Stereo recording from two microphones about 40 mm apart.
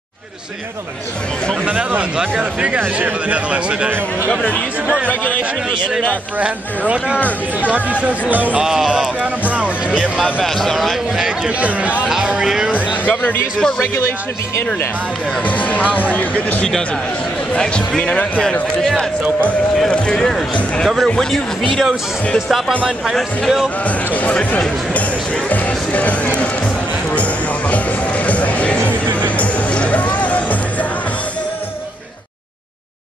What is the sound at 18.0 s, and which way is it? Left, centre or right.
Speech, left.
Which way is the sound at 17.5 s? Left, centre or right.
Left.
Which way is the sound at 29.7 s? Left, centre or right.
Left.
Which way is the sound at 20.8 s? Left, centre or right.
Centre.